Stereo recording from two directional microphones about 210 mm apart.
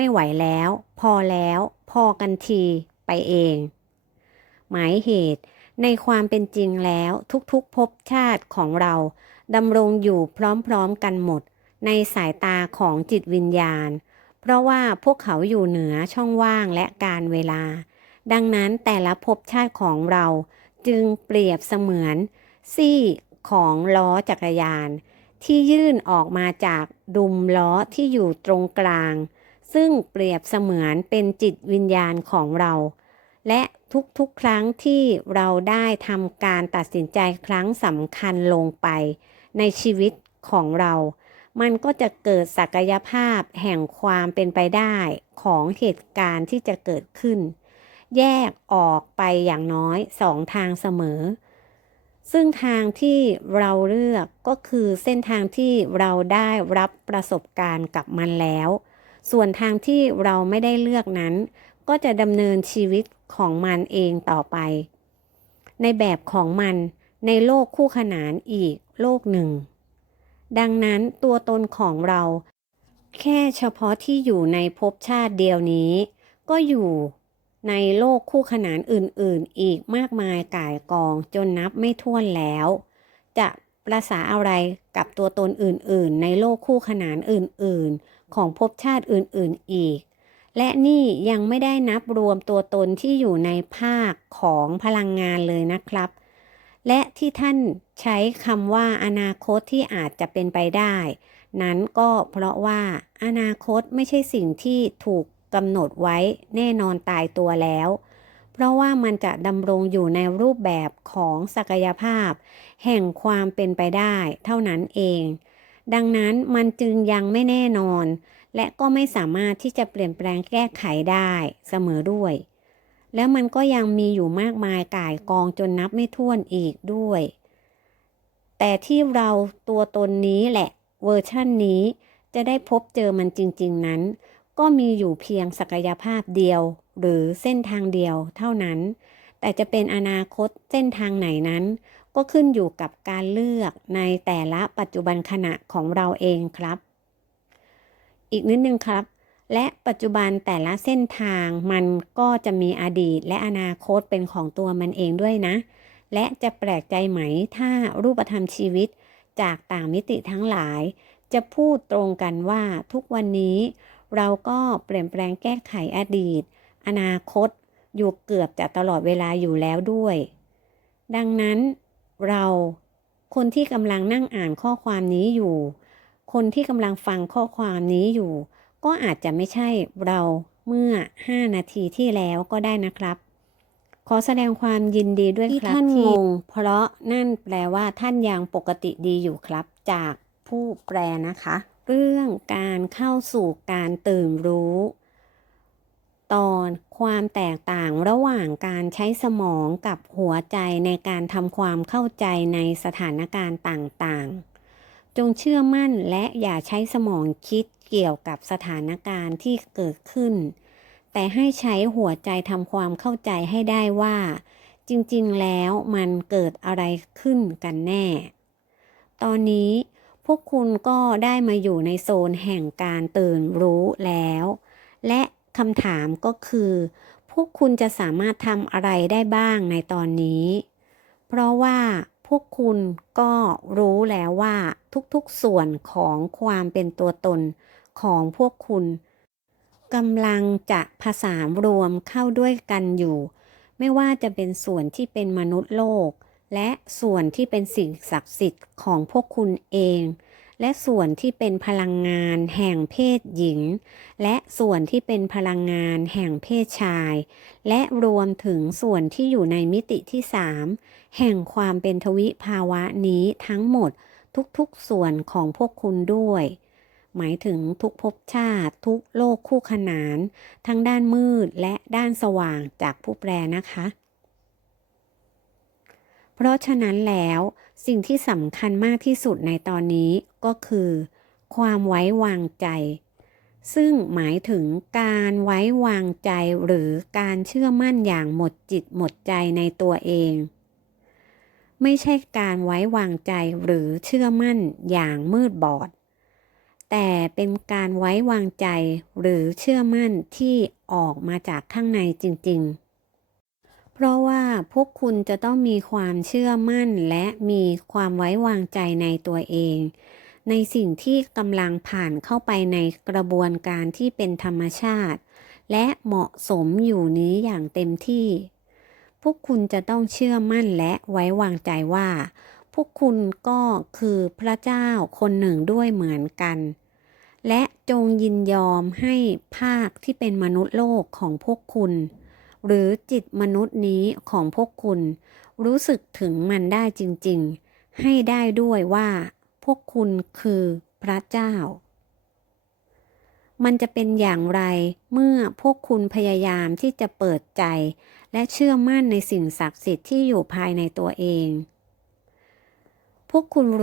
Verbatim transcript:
ไม่ไหวแล้วพอแล้วพอกันทีไปเองหมายเหตุในความเป็นจริงแล้วทุกๆภพชาติของเราดำรงอยู่พร้อมๆกันหมดในสายตาของจิตวิญญาณเพราะว่าพวกเขาอยู่เหนือช่องว่างและการเวลาดังนั้นแต่ละภพชาติของเราจึงเปรียบเสมือนซี่ของล้อจักรยานที่ยื่นออกมาจากดุมล้อที่อยู่ตรงกลางซึ่งเปรียบเสมือนเป็นจิตวิญญาณของเราและทุกๆครั้งที่เราได้ทำการตัดสินใจครั้งสำคัญลงไปในชีวิตของเรามันก็จะเกิดศักยภาพแห่งความเป็นไปได้ของเหตุการณ์ที่จะเกิดขึ้นแยกออกไปอย่างน้อยสองทางเสมอซึ่งทางที่เราเลือกก็คือเส้นทางที่เราได้รับประสบการณ์กับมันแล้วส่วนทางที่เราไม่ได้เลือกนั้นก็จะดำเนินชีวิตของมันเองต่อไปในแบบของมันในโลกคู่ขนานอีกโลกหนึ่งดังนั้นตัวตนของเราแค่เฉพาะที่อยู่ในภพชาติเดียวนี้ก็อยู่ในโลกคู่ขนานอื่นๆอีกมากมายก่ายกองจนนับไม่ถ้วนแล้วจะประสาอะไรกับตัวตนอื่นๆในโลกคู่ขนานอื่นๆของภพชาติอื่นๆอีกและนี่ยังไม่ได้นับรวมตัวตนที่อยู่ในภาคของพลังงานเลยนะครับและที่ท่านใช้คำว่าอนาคตที่อาจจะเป็นไปได้นั้นก็เพราะว่าอนาคตไม่ใช่สิ่งที่ถูกกำหนดไว้แน่นอนตายตัวแล้วเพราะว่ามันจะดำรงอยู่ในรูปแบบของศักยภาพแห่งความเป็นไปได้เท่านั้นเองดังนั้นมันจึงยังไม่แน่นอนและก็ไม่สามารถที่จะเปลี่ยนแปลงแก้ไขได้เสมอด้วยแล้วมันก็ยังมีอยู่มากมายก่ายกองจนนับไม่ถ้วนอีกด้วยแต่ที่เราตัวตนนี้แหละเวอร์ชันนี้จะได้พบเจอมันจริงๆนั้นก็มีอยู่เพียงศักยภาพเดียวหรือเส้นทางเดียวเท่านั้นแต่จะเป็นอนาคตเส้นทางไหนนั้นก็ขึ้นอยู่กับการเลือกในแต่ละปัจจุบันขณะของเราเองครับอีกนิดนึงครับและปัจจุบันแต่ละเส้นทางมันก็จะมีอดีตและอนาคตเป็นของตัวมันเองด้วยนะและจะแปลกใจไหมถ้ารูปธรรมชีวิตจากต่างมิติทั้งหลายจะพูดตรงกันว่าทุกวันนี้เราก็เปลี่ยนแปลงแก้ไขอดีตอนาคตอยู่เกือบจะตลอดเวลาอยู่แล้วด้วยดังนั้นเราคนที่กำลังนั่งอ่านข้อความนี้อยู่คนที่กำลังฟังข้อความนี้อยู่ก็อาจจะไม่ใช่เราเมื่อห้านาทีที่แล้วก็ได้นะครับ ขอแสดงความยินดีด้วยครับที่ท่านงงเพราะนั่นแปลว่าท่านยังปกติดีอยู่ครับจากผู้แปลนะคะเรื่องการเข้าสู่การตื่นรู้ตอนความแตกต่างระหว่างการใช้สมองกับหัวใจในการทำความเข้าใจในสถานการณ์ต่างๆจงเชื่อมั่นและอย่าใช้สมองคิดเกี่ยวกับสถานการณ์ที่เกิดขึ้นแต่ให้ใช้หัวใจทำความเข้าใจให้ได้ว่าจริงๆแล้วมันเกิดอะไรขึ้นกันแน่ตอนนี้พวกคุณก็ได้มาอยู่ในโซนแห่งการตื่นรู้แล้วและคำถามก็คือพวกคุณจะสามารถทำอะไรได้บ้างในตอนนี้เพราะว่าพวกคุณก็รู้แล้วว่าทุกๆส่วนของความเป็นตัวตนของพวกคุณกำลังจะผสานรวมเข้าด้วยกันอยู่ไม่ว่าจะเป็นส่วนที่เป็นมนุษย์โลกและส่วนที่เป็นสิ่งศักดิ์สิทธิ์ของพวกคุณเองและส่วนที่เป็นพลังงานแห่งเพศหญิงและส่วนที่เป็นพลังงานแห่งเพศชายและรวมถึงส่วนที่อยู่ในมิติที่สามแห่งความเป็นทวิภาวะนี้ทั้งหมดทุกๆส่วนของพวกคุณด้วยหมายถึงทุกภพชาติทุกโลกคู่ขนานทั้งด้านมืดและด้านสว่างจากผู้แปลนะคะเพราะฉะนั้นแล้วสิ่งที่สำคัญมากที่สุดในตอนนี้ก็คือความไว้วางใจซึ่งหมายถึงการไว้วางใจหรือการเชื่อมั่นอย่างหมดจิตหมดใจในตัวเองไม่ใช่การไว้วางใจหรือเชื่อมั่นอย่างมืดบอดแต่เป็นการไว้วางใจหรือเชื่อมั่นที่ออกมาจากข้างในจริงๆเพราะว่าพวกคุณจะต้องมีความเชื่อมั่นและมีความไว้วางใจในตัวเองในสิ่งที่กำลังผ่านเข้าไปในกระบวนการที่เป็นธรรมชาติและเหมาะสมอยู่นี้อย่างเต็มที่พวกคุณจะต้องเชื่อมั่นและไว้วางใจว่าพวกคุณก็คือพระเจ้าคนหนึ่งด้วยเหมือนกันและจงยินยอมให้ภาคที่เป็นมนุษย์โลกของพวกคุณหรือจิตมนุษย์นี้ของพวกคุณรู้สึกถึงมันได้จริงๆให้ได้ด้วยว่าพวกคุณคือพระเจ้ามันจะเป็นอย่างไรเมื่อพวกคุณพยายามที่จะเปิดใจและเชื่อมั่นในสิ่งศักดิ์สิทธิ์ที่อยู่ภายในตัวเองพวกคุณ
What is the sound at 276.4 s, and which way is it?
Speech, 40° right (ahead or behind).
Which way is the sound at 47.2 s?
35° right (ahead or behind).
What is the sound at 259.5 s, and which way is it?
Speech, 35° right (ahead or behind).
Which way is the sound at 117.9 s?
35° right (ahead or behind).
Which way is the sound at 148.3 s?
35° right (ahead or behind).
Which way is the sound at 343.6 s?
50° right (ahead or behind).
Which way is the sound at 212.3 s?
30° right (ahead or behind).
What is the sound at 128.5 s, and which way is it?
Speech, 35° right (ahead or behind).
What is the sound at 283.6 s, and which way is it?
A woman's voice, 40° right (ahead or behind).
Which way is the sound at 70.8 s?
40° right (ahead or behind).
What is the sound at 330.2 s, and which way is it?
A woman's voice, 40° right (ahead or behind).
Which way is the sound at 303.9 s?
35° right (ahead or behind).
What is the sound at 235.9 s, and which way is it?
A woman's voice, 40° right (ahead or behind).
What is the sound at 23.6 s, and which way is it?
A woman's voice, 40° right (ahead or behind).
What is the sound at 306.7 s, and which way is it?
A woman's voice, 40° right (ahead or behind).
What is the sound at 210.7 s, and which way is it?
A woman's voice, 35° right (ahead or behind).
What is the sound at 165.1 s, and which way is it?
Speech, 35° right (ahead or behind).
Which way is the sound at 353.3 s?
45° right (ahead or behind).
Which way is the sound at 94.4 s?
30° right (ahead or behind).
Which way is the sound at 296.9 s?
40° right (ahead or behind).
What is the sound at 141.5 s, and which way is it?
A woman's voice, 35° right (ahead or behind).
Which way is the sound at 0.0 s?
40° right (ahead or behind).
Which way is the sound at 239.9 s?
35° right (ahead or behind).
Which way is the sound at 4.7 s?
40° right (ahead or behind).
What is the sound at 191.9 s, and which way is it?
Speech, 35° right (ahead or behind).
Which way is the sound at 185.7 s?
25° right (ahead or behind).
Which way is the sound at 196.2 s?
30° right (ahead or behind).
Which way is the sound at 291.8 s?
40° right (ahead or behind).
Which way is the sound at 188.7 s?
30° right (ahead or behind).